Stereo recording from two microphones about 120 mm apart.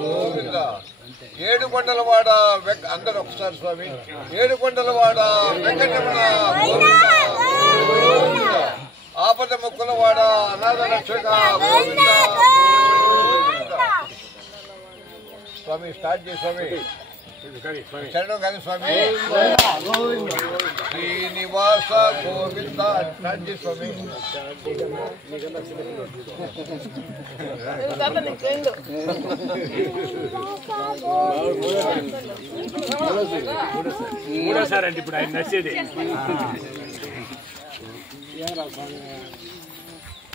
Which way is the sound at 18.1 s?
45° right (ahead or behind).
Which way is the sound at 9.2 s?
45° right (ahead or behind).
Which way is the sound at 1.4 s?
45° right (ahead or behind).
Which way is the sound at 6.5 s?
30° right (ahead or behind).